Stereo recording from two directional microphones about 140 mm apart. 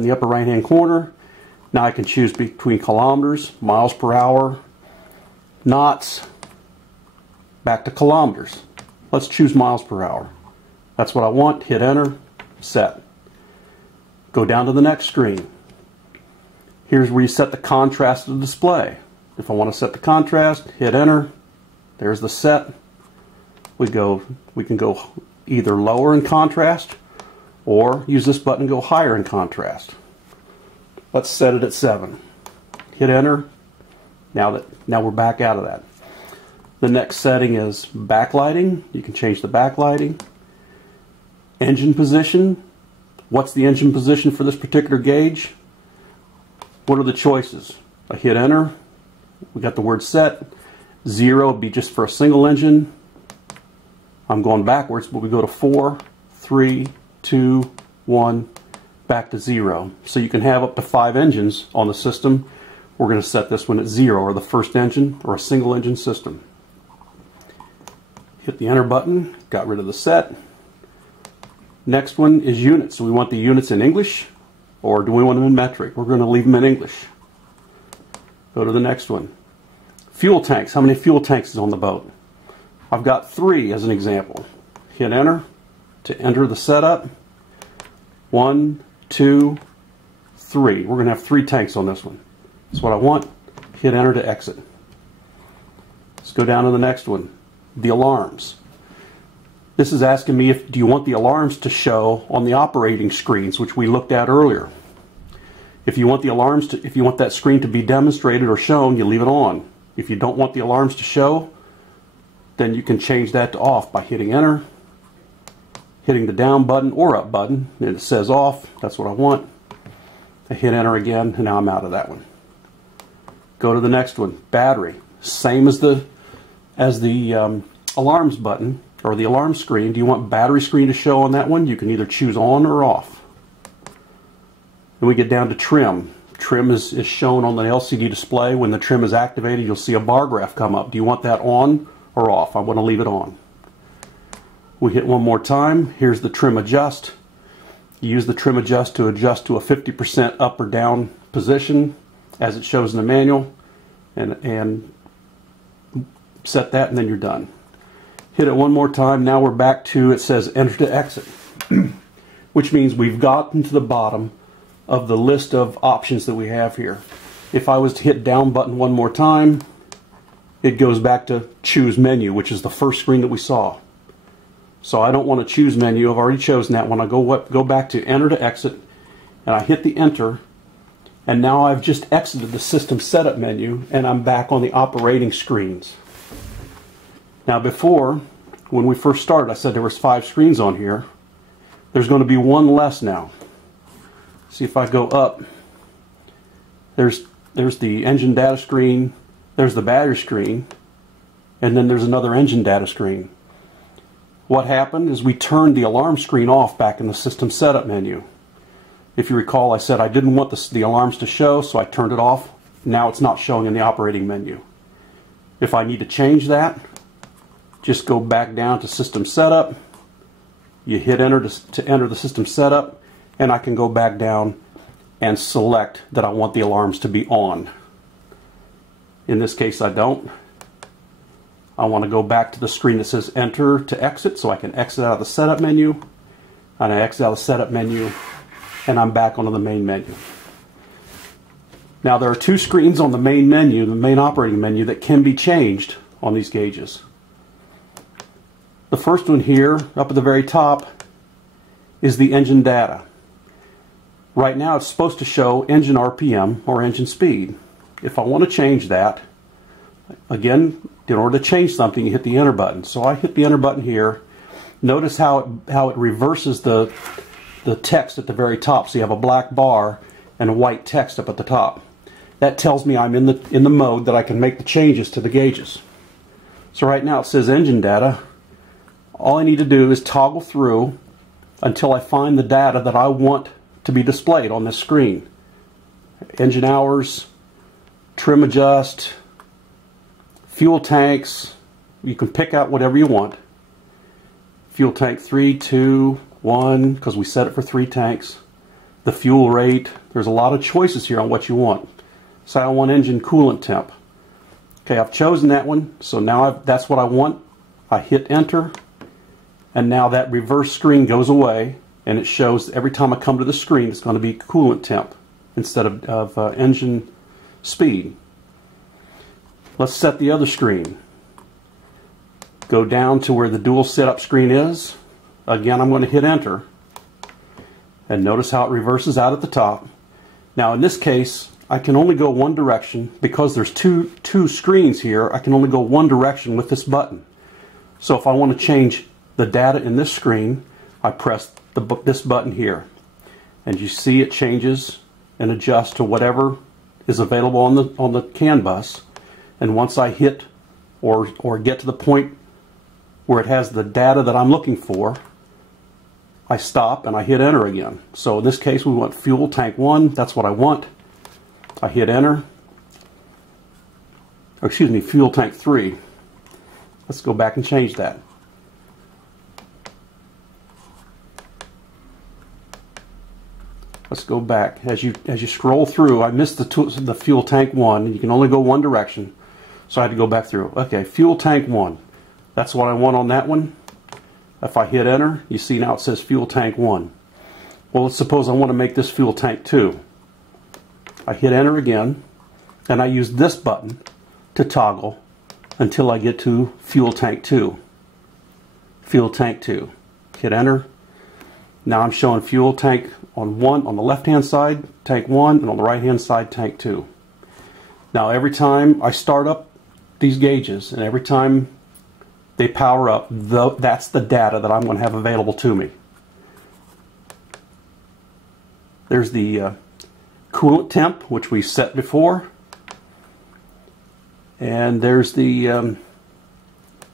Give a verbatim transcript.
In the upper right hand corner, now I can choose between kilometers, miles per hour, knots, back to kilometers. Let's choose miles per hour. That's what I want. Hit enter, set. Go down to the next screen. Here's where you set the contrast of the display. If I want to set the contrast, hit enter. There's the set. We go, we can go either lower in contrast or use this button and go higher in contrast. Let's set it at seven. Hit enter. Now that now we're back out of that. The next setting is backlighting. You can change the backlighting. Engine position. What's the engine position for this particular gauge? What are the choices? I hit enter. We got the word set. Zero would be just for a single engine. I'm going backwards, but we go to four, three, two, one, back to zero. So you can have up to five engines on the system. We're going to set this one at zero, or the first engine, or a single engine system. Hit the enter button, got rid of the set. Next one is units. So we want the units in English, or do we want them in metric? We're going to leave them in English. Go to the next one. Fuel tanks. How many fuel tanks is on the boat? I've got three as an example. Hit enter to enter the setup. One, two, three. We're going to have three tanks on this one. That's what I want. Hit enter to exit. Let's go down to the next one. The alarms. This is asking me if do you want the alarms to show on the operating screens, which we looked at earlier. If you want the alarms to, if you want that screen to be demonstrated or shown, you leave it on. If you don't want the alarms to show, then you can change that to off by hitting enter, hitting the down button or up button, and it says off. That's what I want. I hit enter again, and now I'm out of that one. Go to the next one. Battery. Same as the as the um, alarms button or the alarm screen. Do you want battery screen to show on that one? You can either choose on or off. Then we get down to trim. Trim is, is shown on the L C D display. When the trim is activated, you'll see a bar graph come up. Do you want that on or off? I want to leave it on. We hit one more time. Here's the trim adjust. You use the trim adjust to adjust to a fifty percent up or down position as it shows in the manual, and, and set that, and then you're done. Hit it one more time. Now we're back to, it says enter to exit, which means we've gotten to the bottom of the list of options that we have here. If I was to hit down button one more time, it goes back to choose menu, which is the first screen that we saw. So I don't want to choose menu. I've already chosen that one. I go go back to enter to exit, and I hit the enter, and now I've just exited the system setup menu, and I'm back on the operating screens. Now before, when we first started, I said there was five screens on here. There's going to be one less now. See if I go up, there's there's the engine data screen, there's the battery screen, and then there's another engine data screen. What happened is we turned the alarm screen off back in the system setup menu. If you recall, I said I didn't want the, the alarms to show, so I turned it off. Now it's not showing in the operating menu. If I need to change that, just go back down to system setup, You hit enter to, to enter the system setup, and I can go back down and select that I want the alarms to be on. In this case I don't. I want to go back to the screen that says enter to exit, so I can exit out of the setup menu. And I exit out of the setup menu, and I'm back onto the main menu. Now there are two screens on the main menu, the main operating menu, that can be changed on these gauges. The first one here, up at the very top, is the engine data. Right now it's supposed to show engine R P M, or engine speed. If I want to change that, again, in order to change something, you hit the enter button. So I hit the enter button here. Notice how it, how it reverses the, the text at the very top. So you have a black bar and a white text up at the top. That tells me I'm in the, in the mode that I can make the changes to the gauges. So right now it says engine data. All I need to do is toggle through until I find the data that I want to be displayed on this screen. Engine hours, trim adjust, fuel tanks. You can pick out whatever you want. Fuel tank three, two, one, because we set it for three tanks. The fuel rate. There's a lot of choices here on what you want. So I want engine coolant temp. Okay, I've chosen that one, so now I've, that's what I want. I hit enter, and now that reverse screen goes away, and it shows every time I come to the screen it's going to be coolant temp instead of, of uh, engine speed. Let's set the other screen. Go down to where the dual setup screen is. Again, I'm going to hit enter, and notice how it reverses out at the top. Now in this case I can only go one direction because there's two two screens here. I can only go one direction with this button. So if I want to change the data in this screen, I press the, this button here, and you see it changes and adjusts to whatever is available on the on the CAN bus. And once I hit or or get to the point where it has the data that I'm looking for, I stop and I hit enter again. So in this case we want fuel tank one. That's what I want. I hit enter. Or excuse me, fuel tank three. Let's go back and change that. Let's go back. As you as you scroll through, I missed the the fuel tank one. You can only go one direction, so I had to go back through. Okay, fuel tank one. That's what I want on that one. If I hit enter, you see now it says fuel tank one. Well, let's suppose I want to make this fuel tank two. I hit enter again, and I use this button to toggle until I get to fuel tank two. Fuel tank two. Hit enter. Now I'm showing fuel tank on one on the left hand side, tank one, and on the right hand side, tank two. Now every time I start up these gauges and every time they power up, the, that's the data that I'm going to have available to me. There's the uh, coolant temp, which we set before, and there's the um,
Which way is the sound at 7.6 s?
25° left (ahead or behind).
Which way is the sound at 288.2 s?
25° left (ahead or behind).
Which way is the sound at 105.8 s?
25° left (ahead or behind).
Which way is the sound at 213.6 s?
30° left (ahead or behind).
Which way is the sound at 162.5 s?
25° left (ahead or behind).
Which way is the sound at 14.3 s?
25° left (ahead or behind).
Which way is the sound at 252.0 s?
25° left (ahead or behind).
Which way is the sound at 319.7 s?
25° left (ahead or behind).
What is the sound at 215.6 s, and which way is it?
Speech, 25° left (ahead or behind).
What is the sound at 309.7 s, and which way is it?
Speech, 25° left (ahead or behind).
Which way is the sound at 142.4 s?
25° left (ahead or behind).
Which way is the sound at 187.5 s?
30° left (ahead or behind).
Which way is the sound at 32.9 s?
25° left (ahead or behind).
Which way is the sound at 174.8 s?
25° left (ahead or behind).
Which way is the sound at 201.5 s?
25° left (ahead or behind).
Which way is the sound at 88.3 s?
25° left (ahead or behind).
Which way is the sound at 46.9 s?
25° left (ahead or behind).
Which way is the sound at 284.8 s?
25° left (ahead or behind).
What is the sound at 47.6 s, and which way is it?
Speech, 25° left (ahead or behind).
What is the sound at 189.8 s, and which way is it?
Speech, 25° left (ahead or behind).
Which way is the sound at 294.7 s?
25° left (ahead or behind).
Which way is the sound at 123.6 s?
30° left (ahead or behind).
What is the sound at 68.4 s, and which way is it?
Speech, 30° left (ahead or behind).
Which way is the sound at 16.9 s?
25° left (ahead or behind).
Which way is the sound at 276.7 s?
25° left (ahead or behind).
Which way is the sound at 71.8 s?
25° left (ahead or behind).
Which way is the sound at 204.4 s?
25° left (ahead or behind).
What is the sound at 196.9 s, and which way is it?
Speech, 25° left (ahead or behind).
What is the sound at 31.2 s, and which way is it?
Speech, 25° left (ahead or behind).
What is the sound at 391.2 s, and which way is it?
Speech, 25° left (ahead or behind).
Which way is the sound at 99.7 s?
25° left (ahead or behind).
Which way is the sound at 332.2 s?
25° left (ahead or behind).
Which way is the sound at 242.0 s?
30° left (ahead or behind).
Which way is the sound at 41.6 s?
25° left (ahead or behind).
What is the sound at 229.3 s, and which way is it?
Speech, 30° left (ahead or behind).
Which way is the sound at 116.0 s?
25° left (ahead or behind).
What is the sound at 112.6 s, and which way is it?
Speech, 25° left (ahead or behind).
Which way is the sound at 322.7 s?
25° left (ahead or behind).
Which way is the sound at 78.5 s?
30° left (ahead or behind).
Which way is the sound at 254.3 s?
30° left (ahead or behind).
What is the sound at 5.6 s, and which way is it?
Speech, 20° left (ahead or behind).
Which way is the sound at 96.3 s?
25° left (ahead or behind).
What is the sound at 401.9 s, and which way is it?
Speech, 25° left (ahead or behind).